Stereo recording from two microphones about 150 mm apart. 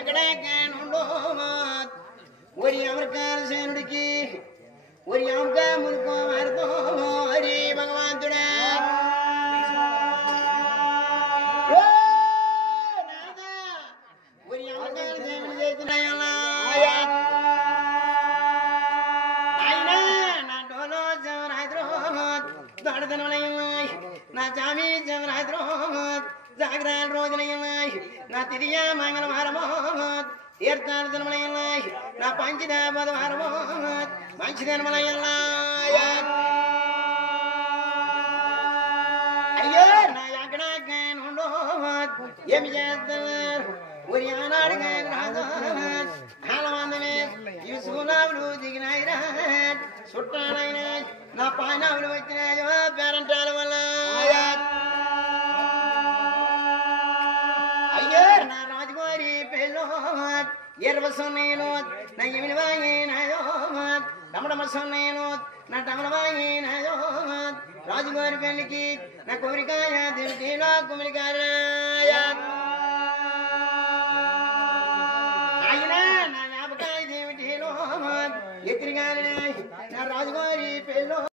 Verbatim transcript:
ഒരു അമർക്കാരസേനുടിക്ക് ഒരു അമർക്കാ മുൽക്കോ മരത്തോ ഹരി ഭഗവാൻ തുണ ഒരു അമർക്കാരസേനുടി ജയിച്ചനായുള്ള നാട്ടോലോ ജവനാദ്രോ നടത്തനോളയുള്ളായി నా చామి జవరాద్రోహత్ జాగరాల రోజులయ్యలాయ్ నా తిరియా మంగళవారమోహత్ తీర్థాల జన్మలయ్యలాయ్ నా పంచిద బుధవారమోహత్ మంచి జన్మలయ్యలాయ్ అయ్యో నా ఎక్కడాకన్ ఉండోహత్ ఏమి చేస్తారు ఒరి ఆనాడుగా రాజోహత్ హాలవందమే యూసునావులు దిగినాయిరాట్ సుట్టాలైనాయ్ నా పానావులు వచ్చినాయో పేరంటాల వల్ల ఎర్వసొన్నేను నా ఎమినివాయేనాయో డమడమసొన్నేను నా డమడవాయేనాయో రాజుగారి పెళ్లికి నా కోరికాయ తిరుతీలో కుమిలికారాయ ఆయన నా జ్ఞాపకాయ దేమిటిలో ఎత్తిరిగారి నా రాజుగారి పెళ్ళో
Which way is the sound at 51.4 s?
35° left (ahead or behind).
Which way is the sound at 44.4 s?
30° left (ahead or behind).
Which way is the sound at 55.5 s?
20° left (ahead or behind).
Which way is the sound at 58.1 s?
55° right (ahead or behind).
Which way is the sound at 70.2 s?
30° left (ahead or behind).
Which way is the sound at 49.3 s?
25° left (ahead or behind).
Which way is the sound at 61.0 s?
60° right (ahead or behind).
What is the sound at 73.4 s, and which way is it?
Chant, 25° left (ahead or behind).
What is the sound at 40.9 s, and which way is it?
Carnatic music, 55° right (ahead or behind).